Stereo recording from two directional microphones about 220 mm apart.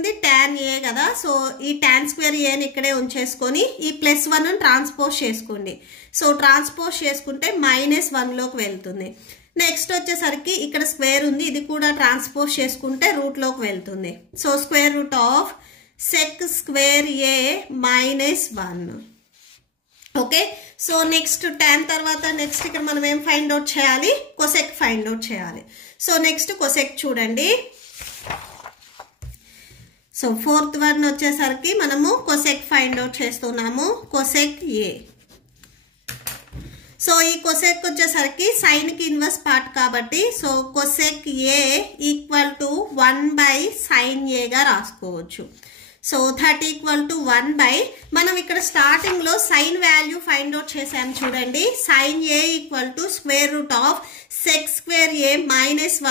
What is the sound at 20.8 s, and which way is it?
A woman's voice, 35° left (ahead or behind).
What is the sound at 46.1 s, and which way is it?
A woman's voice, 55° left (ahead or behind).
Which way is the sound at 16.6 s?
50° left (ahead or behind).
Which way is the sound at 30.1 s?
55° left (ahead or behind).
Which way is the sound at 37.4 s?
55° left (ahead or behind).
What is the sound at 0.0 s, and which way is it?
Speech, 50° left (ahead or behind).